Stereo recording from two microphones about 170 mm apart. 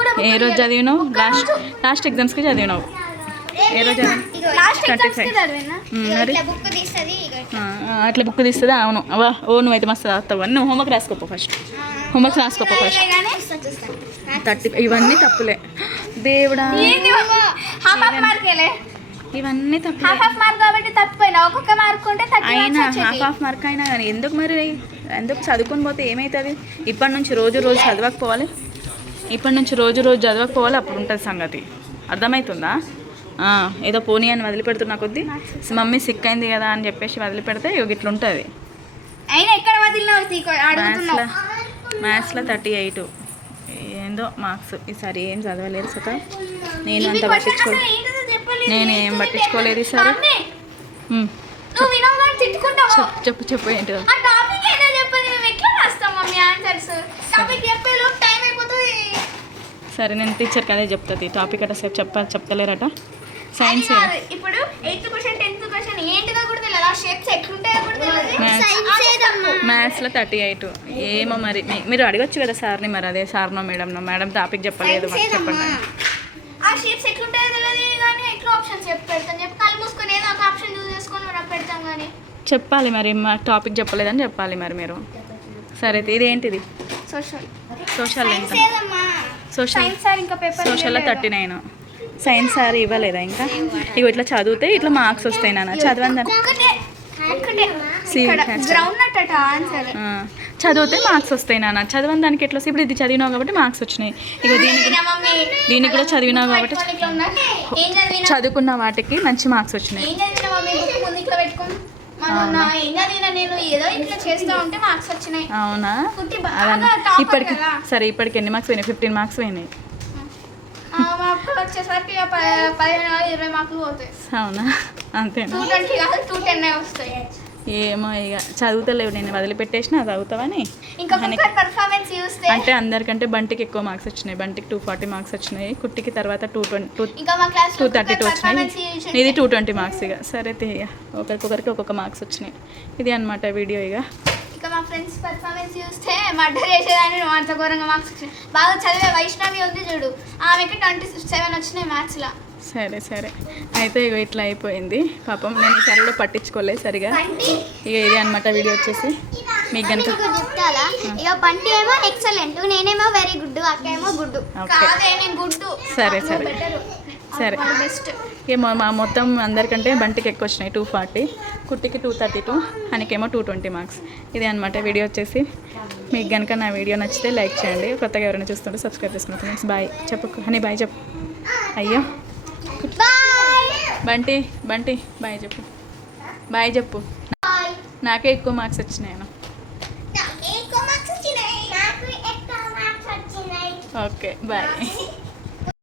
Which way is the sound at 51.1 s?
35° right (ahead or behind).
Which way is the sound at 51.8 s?
10° right (ahead or behind).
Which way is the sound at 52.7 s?
25° right (ahead or behind).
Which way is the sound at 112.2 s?
15° right (ahead or behind).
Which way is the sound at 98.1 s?
15° right (ahead or behind).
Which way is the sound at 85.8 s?
25° right (ahead or behind).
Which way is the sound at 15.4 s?
15° right (ahead or behind).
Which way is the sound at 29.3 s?
35° right (ahead or behind).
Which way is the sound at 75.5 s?
60° right (ahead or behind).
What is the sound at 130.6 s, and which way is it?
Speech, 5° right (ahead or behind).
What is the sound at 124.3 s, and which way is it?
A woman's voice, 10° right (ahead or behind).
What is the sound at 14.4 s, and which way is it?
A woman's voice, 15° right (ahead or behind).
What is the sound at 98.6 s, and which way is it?
A woman's voice, 5° right (ahead or behind).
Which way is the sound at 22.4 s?
Centre (ahead or behind).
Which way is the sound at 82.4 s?
40° right (ahead or behind).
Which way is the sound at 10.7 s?
35° right (ahead or behind).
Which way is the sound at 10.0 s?
15° right (ahead or behind).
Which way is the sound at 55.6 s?
5° right (ahead or behind).